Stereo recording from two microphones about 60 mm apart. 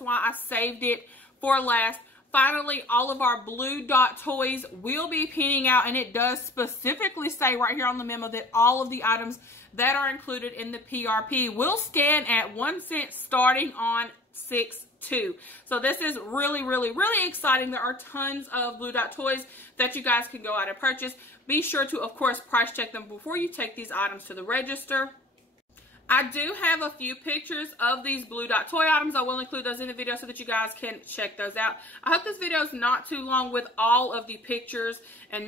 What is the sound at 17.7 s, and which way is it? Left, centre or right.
A woman's voice, left.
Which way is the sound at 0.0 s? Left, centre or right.
Left.